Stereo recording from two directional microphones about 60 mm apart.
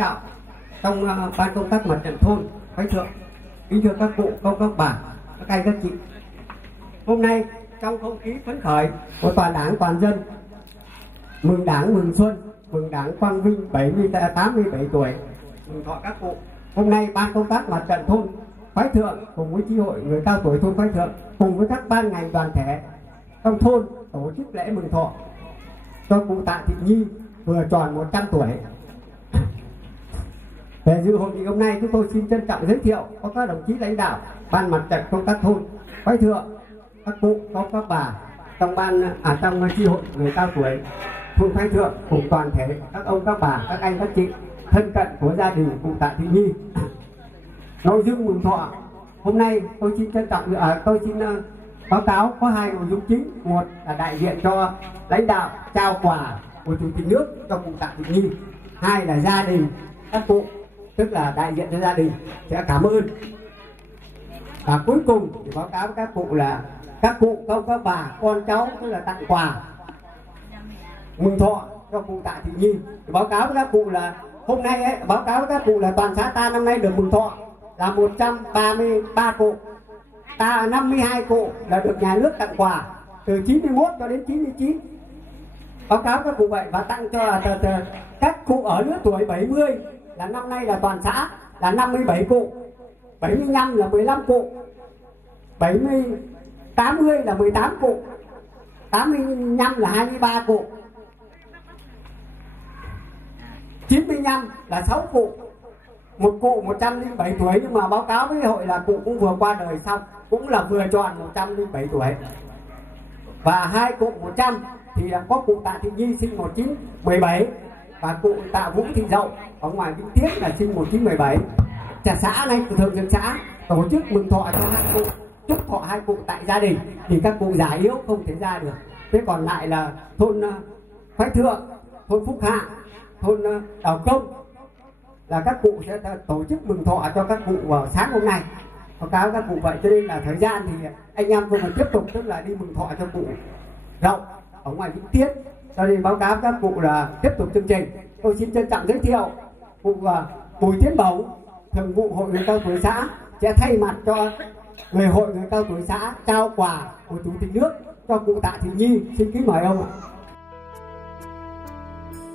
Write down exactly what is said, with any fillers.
trong uh, ban công tác mặt trận thôn Khánh Thượng, kính thưa các cụ, các các bà, các anh các chị, hôm nay trong không khí phấn khởi của toàn đảng toàn dân, mừng đảng mừng xuân, mừng đảng quang vinh bảy mươi tám mươi bảy tuổi, mừng thọ các cụ. Hôm nay ban công tác mặt trận thôn Khánh Thượng cùng với chi hội người cao tuổi thôn Khánh Thượng cùng với các ban ngành đoàn thể trong thôn tổ chức lễ mừng thọ cho cụ Tạ Thị Nhi vừa tròn một trăm tuổi. Về dự hội nghị hôm nay, chúng tôi xin trân trọng giới thiệu có các đồng chí lãnh đạo ban mặt trận công tác thôn Khánh Thượng, các cụ, các các bà trong ban à trong chi hội người cao tuổi thôn Khánh Thượng cùng toàn thể các ông các bà, các anh các chị thân cận của gia đình cụ Tạ Thị Nhi. Nội dung mừng thọ hôm nay tôi xin trân trọng à, tôi xin uh, báo cáo có hai nội dung chính. Một là đại diện cho lãnh đạo trao quà của chủ tịch nước cho cụ Tạ Thị Nhi. Hai là gia đình các cụ, tức là đại diện cho gia đình sẽ cảm ơn. Và cuối cùng thì báo cáo với các cụ là các cụ, các các bà, con cháu tức là tặng quà mừng thọ cho cụ Tạ Thị Nhi. Thì báo cáo với các cụ là hôm nay ấy, báo cáo với các cụ là toàn xã ta năm nay được mừng thọ là một trăm ba mươi ba cụ, ta năm mươi hai cụ là được nhà nước tặng quà từ chín mươi mốt cho đến chín mươi chín. Báo cáo các cụ vậy, và tặng cho tờ, tờ, các cụ ở lứa tuổi bảy mươi là năm nay là toàn xã là năm mươi bảy cụ, bảy mươi lăm là mười lăm cụ, bảy mươi tám mươi là mười tám cụ, tám mươi lăm là hai mươi ba cụ, chín mươi lăm là sáu cụ, một cụ một trăm lẻ bảy tuổi, nhưng mà báo cáo với hội là cụ cũng vừa qua đời xong, cũng là vừa tròn một trăm lẻ bảy tuổi. Và hai cụ một trăm thì là có cụ Tạ Thị Nhi sinh một nghìn chín trăm mười bảy và cụ Tạ Vũ Thị Dậu ở ngoài Vĩnh Tiến là sinh một nghìn chín trăm mười bảy. Trà xã này thường trực xã tổ chức mừng thọ cho hai cụ, chúc thọ hai cụ tại gia đình thì các cụ già yếu không thể ra được. Thế còn lại là thôn Khánh Thượng, thôn Phúc Hạ, thôn Đào Công là các cụ sẽ tổ chức mừng thọ cho các cụ vào sáng hôm nay. Báo cáo các cụ vậy, cho nên là thời gian thì anh em không phải tiếp tục, tức là đi mừng thọ cho cụ Dậu ở ngoài Vĩnh Tiến. Cho nên báo cáo các cụ là tiếp tục chương trình. Tôi xin trân trọng giới thiệu cụ Bùi Tiến Bổng, thường vụ hội người cao tuổi xã sẽ thay mặt cho người hội người cao tuổi xã trao quà của chủ tịch nước cho cụ Tạ Thị Nhi. Xin kính mời ông ạ.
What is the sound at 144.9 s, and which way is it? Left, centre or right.
Speech, left.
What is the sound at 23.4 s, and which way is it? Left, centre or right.
A man's voice, left.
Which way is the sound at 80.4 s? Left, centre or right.
Left.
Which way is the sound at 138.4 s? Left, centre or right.
Right.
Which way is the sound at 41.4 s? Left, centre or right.
Left.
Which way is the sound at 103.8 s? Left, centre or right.
Left.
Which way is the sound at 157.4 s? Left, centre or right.
Left.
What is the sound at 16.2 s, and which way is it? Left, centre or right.
A man's voice, left.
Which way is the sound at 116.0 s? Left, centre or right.
Left.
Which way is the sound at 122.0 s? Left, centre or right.
Left.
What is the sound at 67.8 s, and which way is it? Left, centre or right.
Speech, left.